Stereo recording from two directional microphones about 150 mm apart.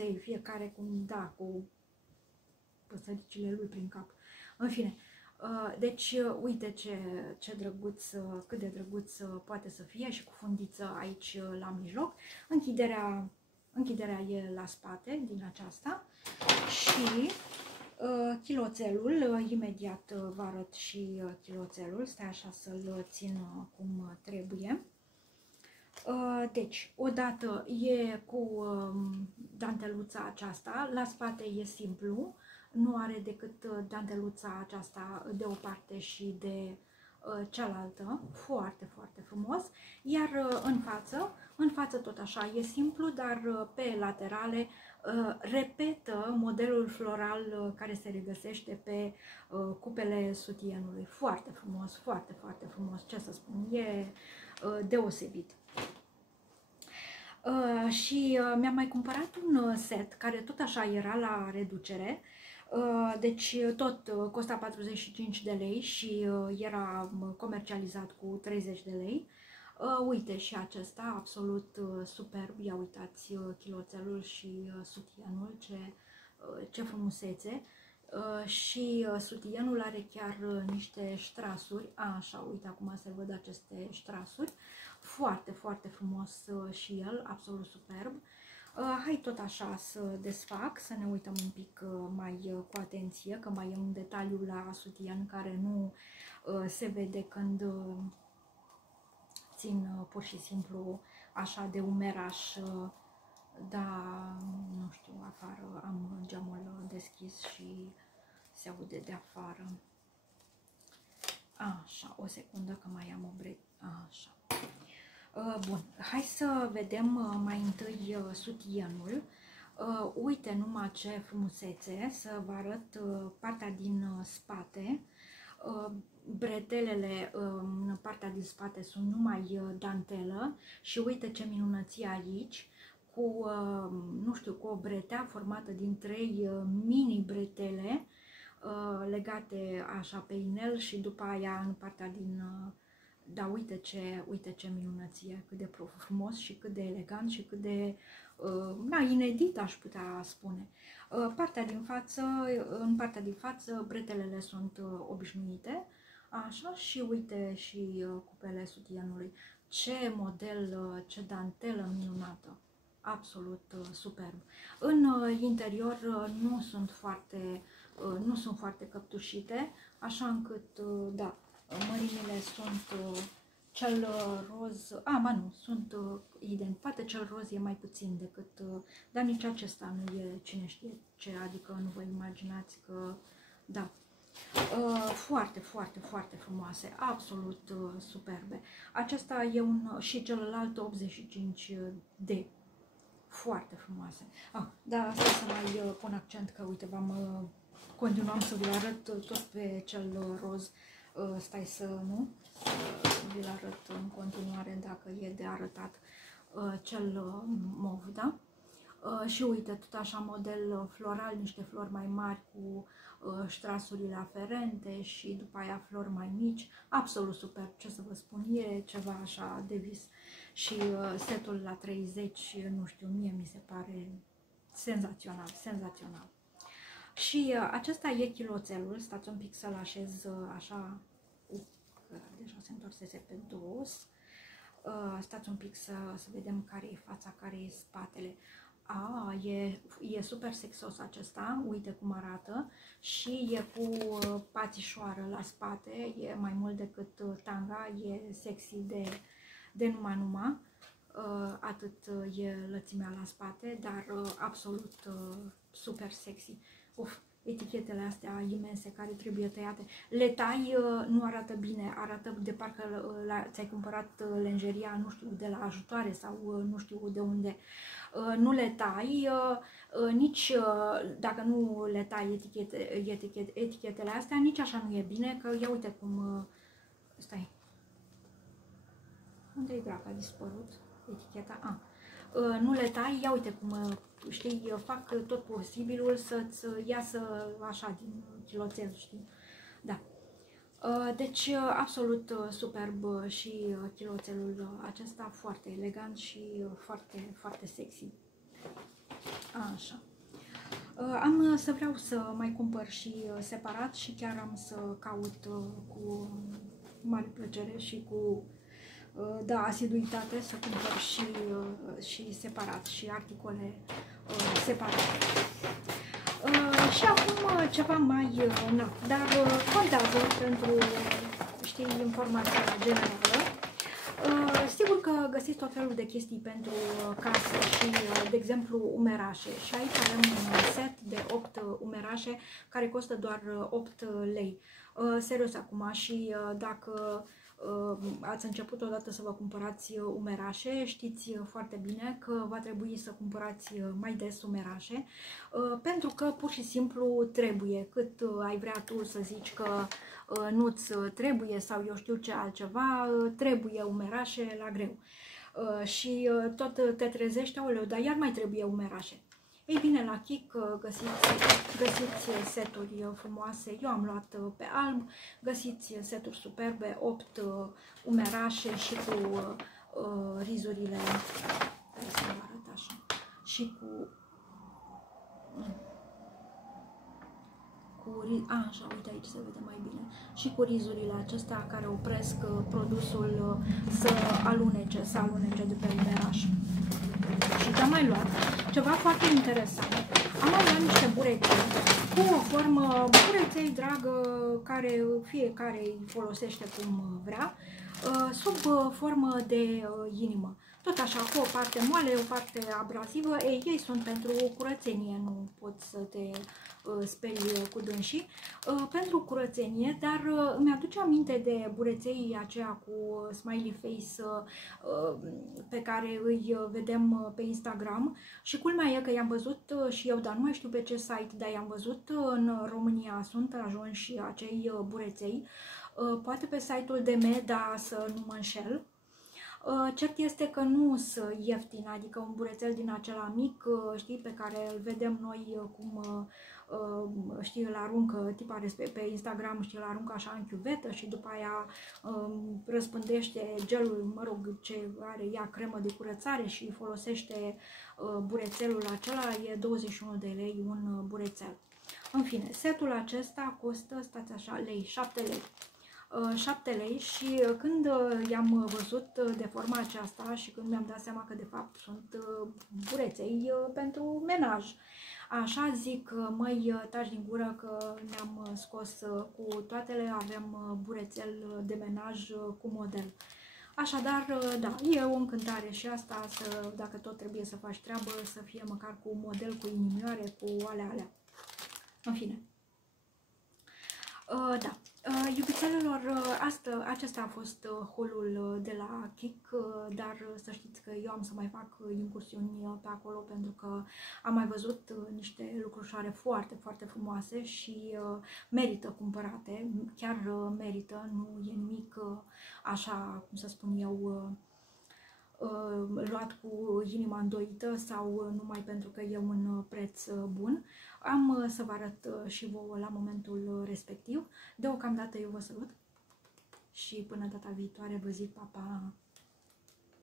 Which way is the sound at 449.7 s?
15° right (ahead or behind).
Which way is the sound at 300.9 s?
Centre (ahead or behind).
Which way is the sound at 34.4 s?
5° right (ahead or behind).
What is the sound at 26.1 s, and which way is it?
Speech, 10° right (ahead or behind).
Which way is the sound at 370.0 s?
15° right (ahead or behind).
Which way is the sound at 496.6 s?
10° right (ahead or behind).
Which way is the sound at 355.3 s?
5° right (ahead or behind).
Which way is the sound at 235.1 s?
10° right (ahead or behind).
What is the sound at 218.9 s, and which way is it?
A woman's voice, 10° right (ahead or behind).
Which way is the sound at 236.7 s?
15° right (ahead or behind).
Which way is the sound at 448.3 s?
10° right (ahead or behind).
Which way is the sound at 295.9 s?
Centre (ahead or behind).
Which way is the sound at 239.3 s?
10° right (ahead or behind).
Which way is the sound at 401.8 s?
20° right (ahead or behind).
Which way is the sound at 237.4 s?
10° right (ahead or behind).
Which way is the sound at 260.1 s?
10° right (ahead or behind).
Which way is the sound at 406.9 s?
10° right (ahead or behind).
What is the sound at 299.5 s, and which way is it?
A woman's voice, 5° left (ahead or behind).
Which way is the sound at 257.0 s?
15° right (ahead or behind).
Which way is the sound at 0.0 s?
15° right (ahead or behind).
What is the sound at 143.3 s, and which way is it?
Speech, 10° right (ahead or behind).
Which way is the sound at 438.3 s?
15° right (ahead or behind).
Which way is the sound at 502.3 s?
15° right (ahead or behind).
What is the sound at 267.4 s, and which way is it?
Speech, 10° right (ahead or behind).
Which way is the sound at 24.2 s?
10° right (ahead or behind).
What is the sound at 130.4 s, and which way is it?
Speech, 5° right (ahead or behind).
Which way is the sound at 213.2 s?
20° right (ahead or behind).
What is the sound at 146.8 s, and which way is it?
Speech, 10° right (ahead or behind).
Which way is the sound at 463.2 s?
10° right (ahead or behind).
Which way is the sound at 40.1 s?
10° right (ahead or behind).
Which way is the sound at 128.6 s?
10° right (ahead or behind).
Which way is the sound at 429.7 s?
15° right (ahead or behind).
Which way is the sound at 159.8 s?
10° right (ahead or behind).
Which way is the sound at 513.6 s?
15° right (ahead or behind).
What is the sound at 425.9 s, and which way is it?
Speech, 15° right (ahead or behind).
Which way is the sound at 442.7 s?
10° right (ahead or behind).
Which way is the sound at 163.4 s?
15° right (ahead or behind).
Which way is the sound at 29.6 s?
10° right (ahead or behind).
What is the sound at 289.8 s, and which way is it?
A woman's voice, 10° right (ahead or behind).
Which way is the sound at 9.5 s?
10° right (ahead or behind).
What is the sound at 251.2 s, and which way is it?
Speech, 10° right (ahead or behind).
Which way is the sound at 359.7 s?
5° right (ahead or behind).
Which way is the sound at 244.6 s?
10° right (ahead or behind).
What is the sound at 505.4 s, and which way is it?
Speech, 10° right (ahead or behind).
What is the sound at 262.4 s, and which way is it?
Speech, 10° right (ahead or behind).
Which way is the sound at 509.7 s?
15° right (ahead or behind).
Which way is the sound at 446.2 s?
10° right (ahead or behind).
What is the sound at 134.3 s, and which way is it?
Speech, 10° right (ahead or behind).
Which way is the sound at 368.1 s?
5° right (ahead or behind).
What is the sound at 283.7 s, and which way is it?
Speech, 10° right (ahead or behind).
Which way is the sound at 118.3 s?
5° right (ahead or behind).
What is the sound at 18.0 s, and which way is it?
A woman's voice, centre (ahead or behind).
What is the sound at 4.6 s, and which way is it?
A woman's voice, 15° right (ahead or behind).